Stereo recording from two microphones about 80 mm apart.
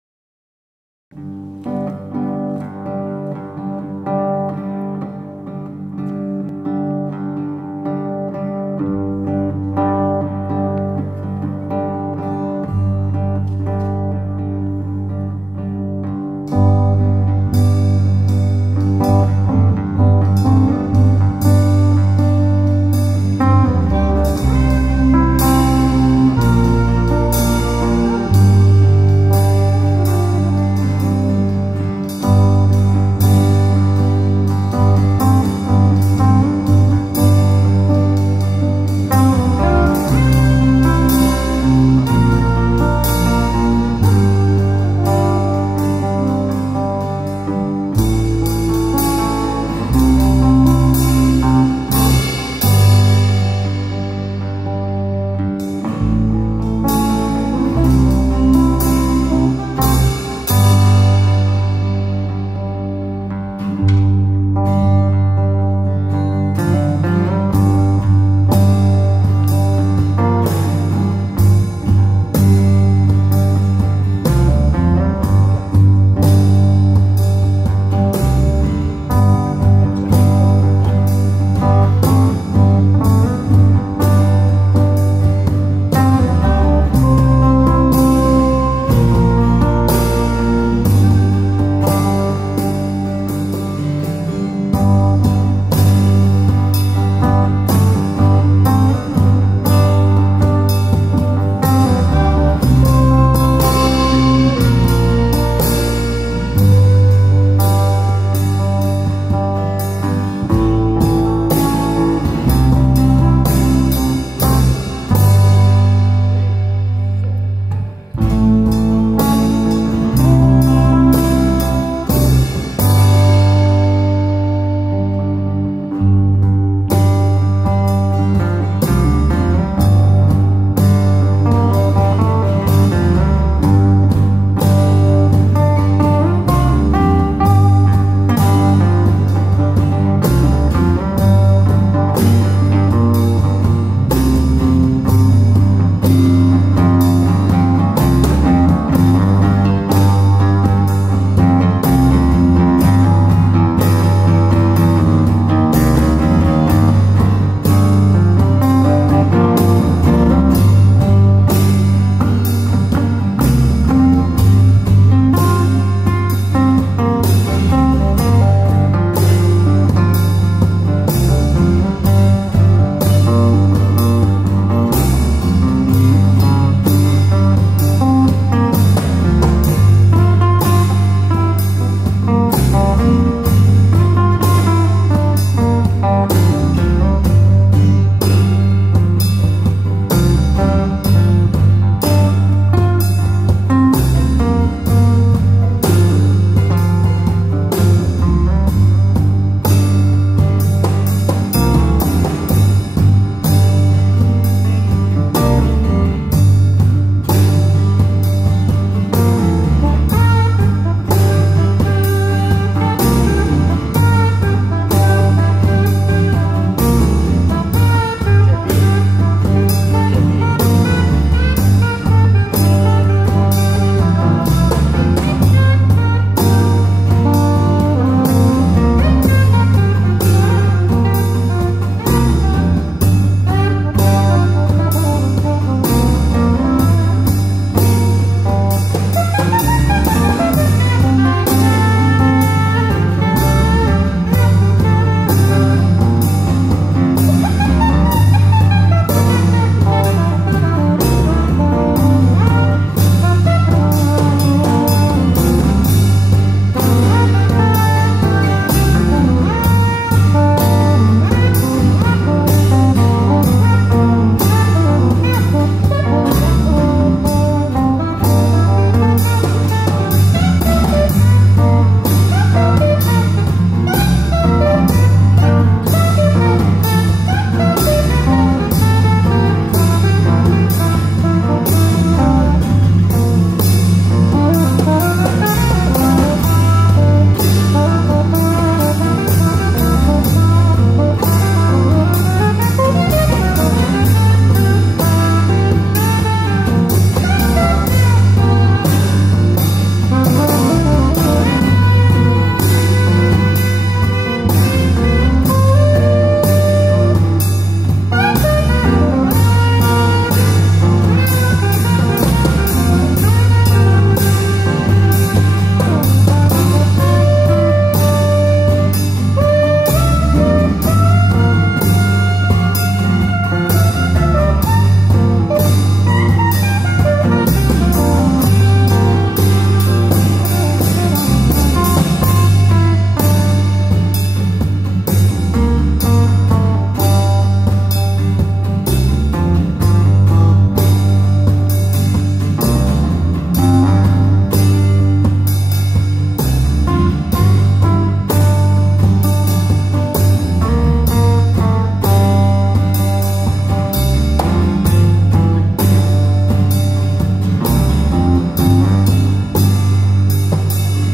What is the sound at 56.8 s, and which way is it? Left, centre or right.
Music, left.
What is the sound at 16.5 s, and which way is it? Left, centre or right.
Music, right.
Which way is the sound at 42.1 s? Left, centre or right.
Right.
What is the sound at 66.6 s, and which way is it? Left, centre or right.
Music, left.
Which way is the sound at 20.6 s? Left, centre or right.
Centre.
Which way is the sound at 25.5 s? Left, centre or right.
Left.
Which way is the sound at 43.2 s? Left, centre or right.
Left.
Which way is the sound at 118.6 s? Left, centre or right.
Left.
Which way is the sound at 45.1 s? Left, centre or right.
Left.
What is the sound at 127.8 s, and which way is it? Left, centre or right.
Music, left.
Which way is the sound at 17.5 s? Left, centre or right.
Left.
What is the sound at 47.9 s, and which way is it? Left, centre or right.
Music, left.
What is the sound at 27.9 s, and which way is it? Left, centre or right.
Music, left.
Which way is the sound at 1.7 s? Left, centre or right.
Centre.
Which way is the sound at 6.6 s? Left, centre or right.
Centre.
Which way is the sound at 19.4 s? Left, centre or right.
Centre.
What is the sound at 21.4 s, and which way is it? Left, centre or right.
Music, left.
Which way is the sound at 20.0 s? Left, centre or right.
Centre.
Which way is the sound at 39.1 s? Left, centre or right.
Right.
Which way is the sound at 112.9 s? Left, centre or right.
Left.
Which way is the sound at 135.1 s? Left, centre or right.
Left.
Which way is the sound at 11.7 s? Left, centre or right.
Centre.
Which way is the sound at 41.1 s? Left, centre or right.
Left.